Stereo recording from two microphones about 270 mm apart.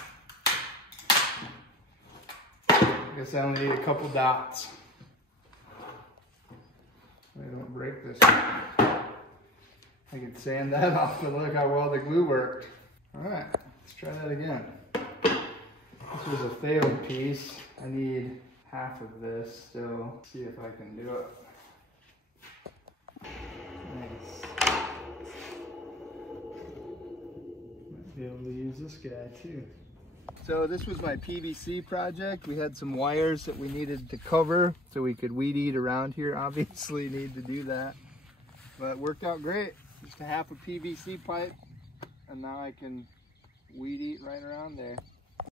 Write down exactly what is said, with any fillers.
I guess I only need a couple dots. I don't break this. I can sand that off, but look how well the glue worked. All right, let's try that again. This was a failing piece. I need half of this still. Let's see if I can do it. Nice. Might be able to use this guy too. So this was my P V C project. We had some wires that we needed to cover so we could weed eat around here. Obviously need to do that, but it worked out great. Just a half a P V C pipe, and now I can weed eat right around there.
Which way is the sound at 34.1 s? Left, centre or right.
Centre.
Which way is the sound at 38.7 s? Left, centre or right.
Centre.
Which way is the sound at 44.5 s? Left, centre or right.
Centre.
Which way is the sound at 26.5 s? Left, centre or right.
Centre.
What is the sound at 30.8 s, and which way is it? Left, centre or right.
Speech, left.